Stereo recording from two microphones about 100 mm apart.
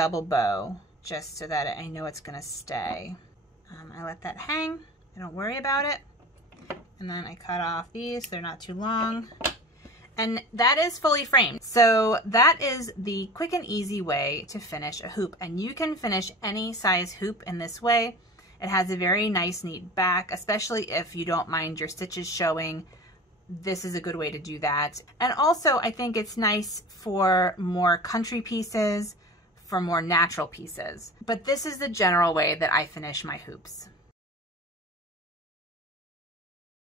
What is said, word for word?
double bow just so that I know it's going to stay. Um, I let that hang. I don't worry about it. And then I cut off these. They're not too long. And that is fully framed. So that is the quick and easy way to finish a hoop. And you can finish any size hoop in this way. It has a very nice, neat back, especially if you don't mind your stitches showing. This is a good way to do that. And also I think it's nice for more country pieces, for more natural pieces. But this is the general way that I finish my hoops.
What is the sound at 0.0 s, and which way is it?
A woman's voice, 35° left (ahead or behind).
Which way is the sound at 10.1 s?
35° left (ahead or behind).